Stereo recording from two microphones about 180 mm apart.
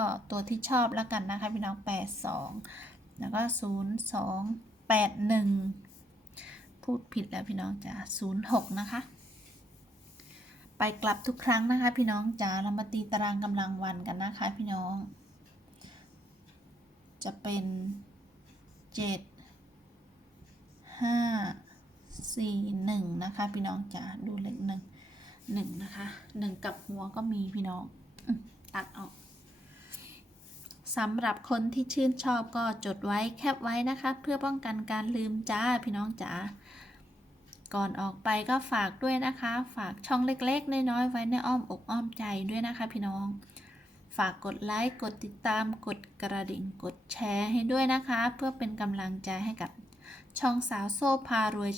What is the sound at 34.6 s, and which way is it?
A woman's voice, 5° right (ahead or behind).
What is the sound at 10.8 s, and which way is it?
Speech, 15° right (ahead or behind).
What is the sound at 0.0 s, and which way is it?
A woman's voice, 15° right (ahead or behind).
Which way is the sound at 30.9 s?
5° right (ahead or behind).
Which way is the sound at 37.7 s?
5° right (ahead or behind).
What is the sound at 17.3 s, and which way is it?
Speech, 25° right (ahead or behind).